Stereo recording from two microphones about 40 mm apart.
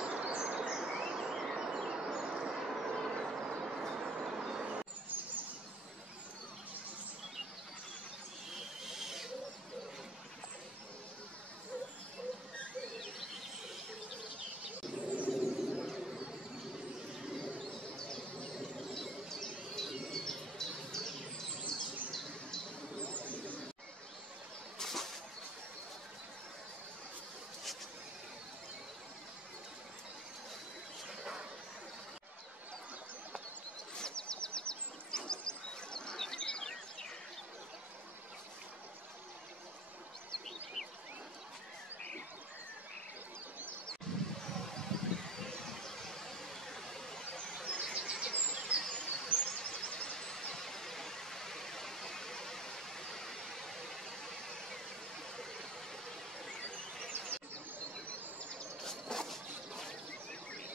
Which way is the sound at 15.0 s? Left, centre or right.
Right.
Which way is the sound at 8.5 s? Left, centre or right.
Centre.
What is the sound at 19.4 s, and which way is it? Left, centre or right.
Bird, centre.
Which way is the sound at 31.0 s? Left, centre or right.
Centre.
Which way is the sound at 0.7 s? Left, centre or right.
Centre.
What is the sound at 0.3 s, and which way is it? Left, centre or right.
Bird, right.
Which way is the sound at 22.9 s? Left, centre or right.
Left.